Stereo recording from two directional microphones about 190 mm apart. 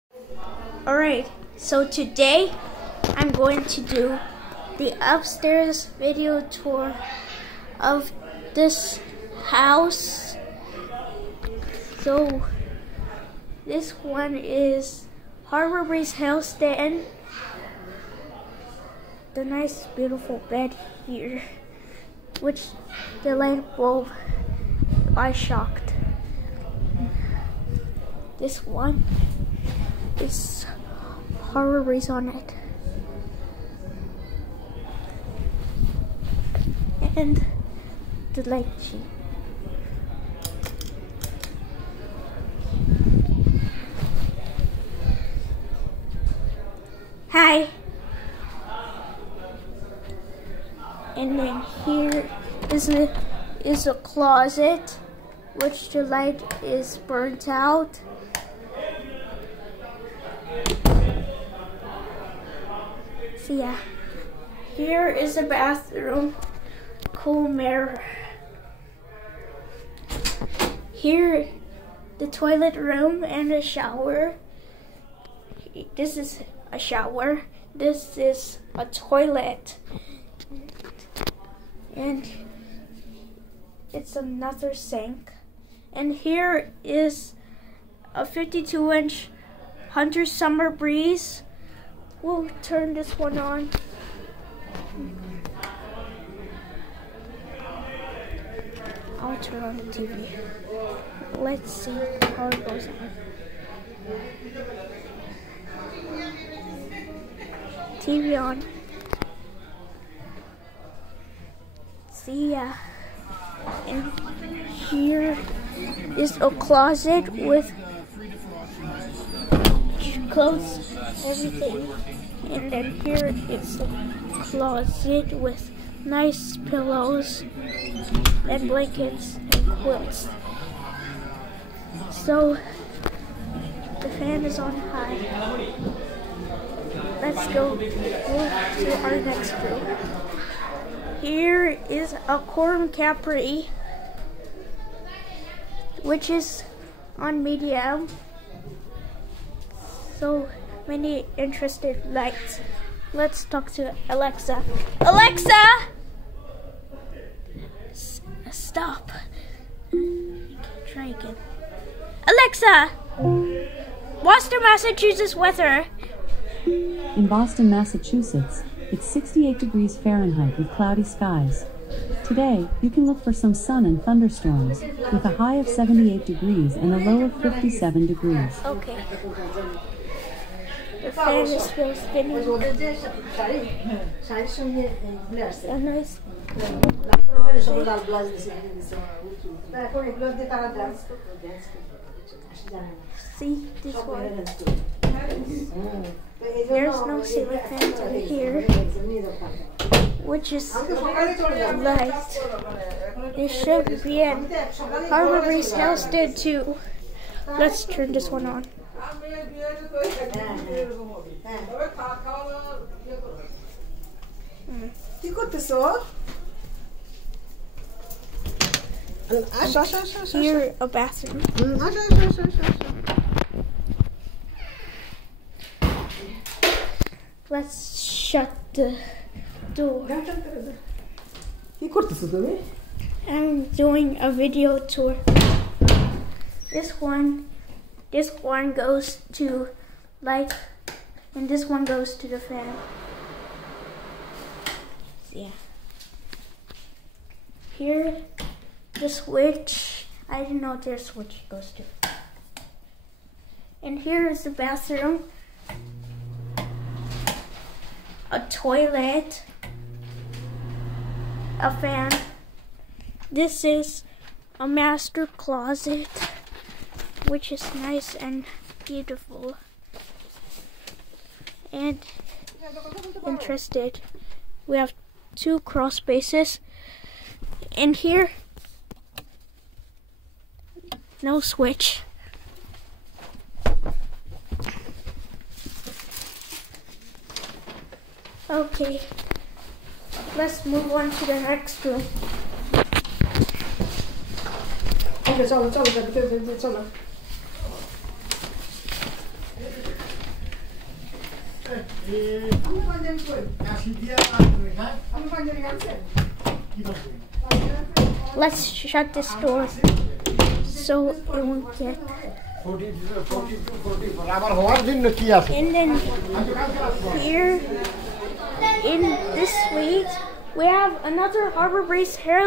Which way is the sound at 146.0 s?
15° left (ahead or behind).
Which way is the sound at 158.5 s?
Centre (ahead or behind).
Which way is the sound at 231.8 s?
20° left (ahead or behind).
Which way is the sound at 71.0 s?
25° right (ahead or behind).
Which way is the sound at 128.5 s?
20° right (ahead or behind).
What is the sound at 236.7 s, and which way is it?
A woman's voice, 15° left (ahead or behind).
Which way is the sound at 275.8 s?
5° right (ahead or behind).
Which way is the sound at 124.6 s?
25° right (ahead or behind).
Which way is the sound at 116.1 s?
15° left (ahead or behind).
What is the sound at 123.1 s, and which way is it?
A woman's voice, centre (ahead or behind).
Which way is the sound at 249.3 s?
15° left (ahead or behind).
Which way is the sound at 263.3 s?
30° left (ahead or behind).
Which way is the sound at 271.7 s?
5° right (ahead or behind).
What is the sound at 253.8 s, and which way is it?
A woman's voice, 15° left (ahead or behind).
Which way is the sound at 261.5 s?
10° left (ahead or behind).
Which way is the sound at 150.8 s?
Centre (ahead or behind).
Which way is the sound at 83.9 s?
15° left (ahead or behind).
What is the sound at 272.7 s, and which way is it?
Speech, 15° right (ahead or behind).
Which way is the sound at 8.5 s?
25° right (ahead or behind).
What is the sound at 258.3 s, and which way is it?
A woman's voice, 10° left (ahead or behind).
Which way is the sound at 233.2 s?
40° left (ahead or behind).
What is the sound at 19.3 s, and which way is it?
A woman's voice, 10° left (ahead or behind).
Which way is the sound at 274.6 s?
30° right (ahead or behind).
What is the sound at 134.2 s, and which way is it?
A woman's voice, centre (ahead or behind).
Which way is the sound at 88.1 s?
5° left (ahead or behind).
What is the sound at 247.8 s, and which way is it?
A child's voice, 25° left (ahead or behind).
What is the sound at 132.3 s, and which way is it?
A woman's voice, 10° right (ahead or behind).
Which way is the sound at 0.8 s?
Centre (ahead or behind).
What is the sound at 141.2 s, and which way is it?
A woman's voice, 10° left (ahead or behind).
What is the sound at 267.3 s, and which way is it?
Speech, 5° left (ahead or behind).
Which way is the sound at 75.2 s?
10° right (ahead or behind).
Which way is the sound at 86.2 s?
5° left (ahead or behind).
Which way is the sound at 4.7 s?
15° right (ahead or behind).